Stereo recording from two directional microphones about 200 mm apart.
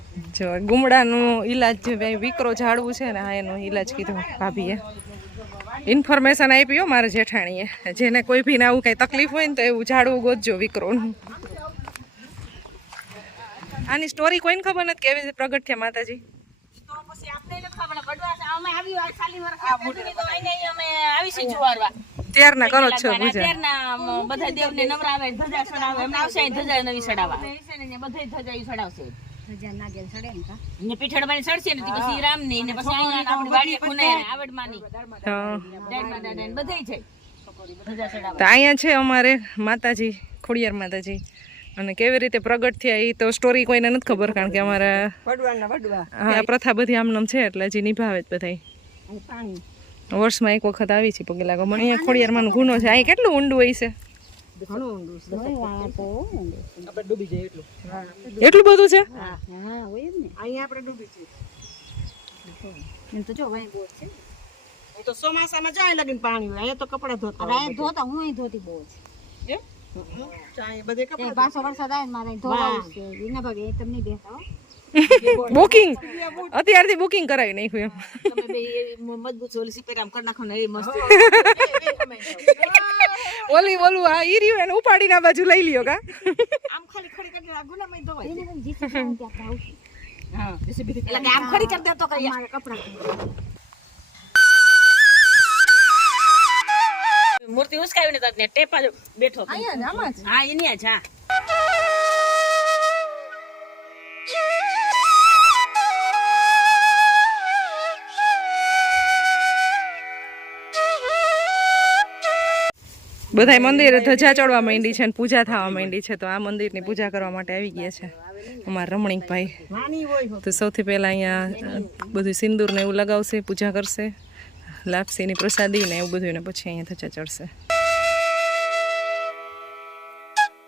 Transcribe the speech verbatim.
જો ગુમડાનું ઈલાજ વિકરો ઝાડવું છે ને હા એનું ઈલાજ કીધું ભાભીએ ઇન્ફોર્મેશન આપી મારે જેઠાણીએ જેને કોઈ ભી આવું કંઈ તકલીફ હોય ને તો એવું ઝાડવું ગોતજો વિકરોનું. આની સ્ટોરી કોઈને ખબર નથી કેવી રીતે પ્રગટ થયા માતાજી? ત્યારના કરો છો બધા દેવને નવરાવે ધજા ચડાવે એમ આવશે ધજા નવી ચડાવવા બધે ધજા ઈ ચડાવશે ધજા નાગેલ ચડે ને પીઠડવાની ચડશે ને પછી રામ ની ને પછી અહીંયા આપણી વાડી ખુને આવડમાની હા ડેનમાં ડેન બધે છે ધજા ચડાવવા. તો અહીંયા છે અમારે માતાજી ખોડિયાર માતાજી અને કેવી રીતે પ્રગટ થયા એ તો સ્ટોરી કોઈને નથી ખબર કારણ કે અમારા વડવાના વડવા હા પ્રથા બધી આમનામ છે એટલે હજી નિભાવે જ બધાય. પાણી વર્ષમાં એક વખત આવી છે પગે લાગો મને અહીંયા ખોડિયારમાંનો ગુનો છે. અહીં કેટલું ઊંડું હોય છે? ઘણું ઊંડું છે. આપણે ડૂબી જાય એટલું. હા એટલું બધું છે? હા હા હોય જ ને અહીંયા આપણે ડૂબી જઈએ એમ તો જો વહી બોર છે એ તો ચોમાસામાં જાય લગીન પાણી હોય અહીંયા તો કપડા ધોતા અહીંયા ધોતા હું અહીં ધોતી બહુ છે એમ ચાય બધે કપડા પાછો વરસાદ આવે મારે ધોવાનું છે એના ભાગે એ તમને બેઠા બુકિંગ અત્યારથી બુકિંગ કરાવી નાખ્યું એમ તમે બે મજબૂત ઓલી સિપેરામ કરી નાખો ને એ મસ્ત ઓલી ઓલું આ ઈર્યું એને ઉપાડીને આ બાજુ લઈ લ્યો કા આમ ખાલી ખડી કરી આ ગુનામાં ધોવાય એને જીસી ત્યાં આવશે હા જીસી બી એટલે આમ ખડી કરી દે તો કઈ કપડા મૂર્તિ ઉસકાવીને તો ને ટેપા બેઠો અહીંયા આમાં હા એની જ હા બધા મંદિરે ધજા ચડવા માંડી છે અને પૂજા થવા માંડી છે. તો આ મંદિરની પૂજા કરવા માટે આવી ગયા છે અમારા રમણીકભાઈ. તો સૌથી પહેલાં અહીંયા બધું સિંદૂર ને એવું લગાવશે, પૂજા કરશે, લાપસીની પ્રસાદી ને એવું બધું ને પછી અહીંયા ધજા ચડશે.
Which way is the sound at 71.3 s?
40° left (ahead or behind).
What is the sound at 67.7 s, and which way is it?
Speech, 30° left (ahead or behind).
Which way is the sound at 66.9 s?
10° right (ahead or behind).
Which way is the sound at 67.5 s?
5° left (ahead or behind).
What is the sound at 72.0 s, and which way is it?
Speech, centre (ahead or behind).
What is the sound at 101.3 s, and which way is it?
Flute, centre (ahead or behind).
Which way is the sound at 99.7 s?
10° left (ahead or behind).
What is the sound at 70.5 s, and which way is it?
Speech, 65° left (ahead or behind).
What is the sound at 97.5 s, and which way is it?
Speech, 45° left (ahead or behind).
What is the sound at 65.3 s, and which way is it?
A woman's voice, 60° left (ahead or behind).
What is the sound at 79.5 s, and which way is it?
Speech, 35° left (ahead or behind).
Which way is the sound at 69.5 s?
45° left (ahead or behind).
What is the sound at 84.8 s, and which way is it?
Speech, 25° left (ahead or behind).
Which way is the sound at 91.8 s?
40° left (ahead or behind).